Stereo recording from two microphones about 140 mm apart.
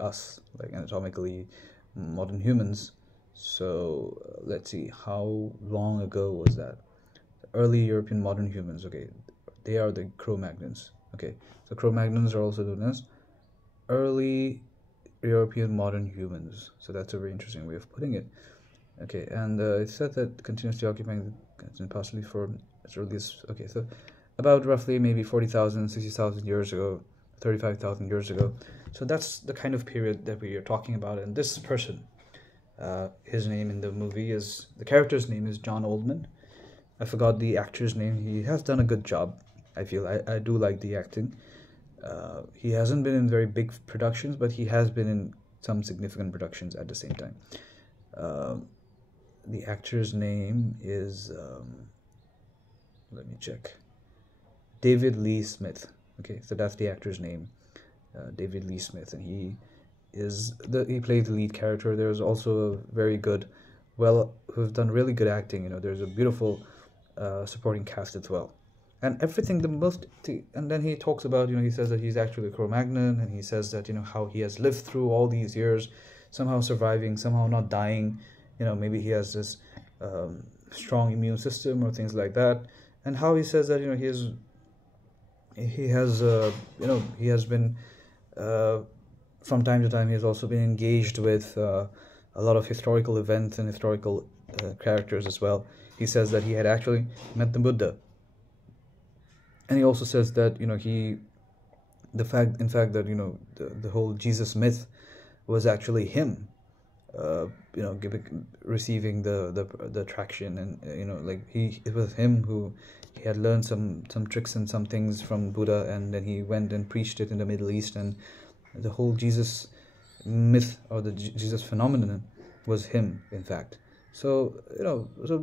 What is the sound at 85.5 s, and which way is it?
Speech, 15° right (ahead or behind).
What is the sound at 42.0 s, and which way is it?
Speech, 20° right (ahead or behind).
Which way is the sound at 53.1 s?
20° right (ahead or behind).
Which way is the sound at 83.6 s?
15° right (ahead or behind).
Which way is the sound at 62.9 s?
20° right (ahead or behind).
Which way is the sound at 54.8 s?
20° right (ahead or behind).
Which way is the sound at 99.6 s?
15° right (ahead or behind).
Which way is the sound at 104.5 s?
20° right (ahead or behind).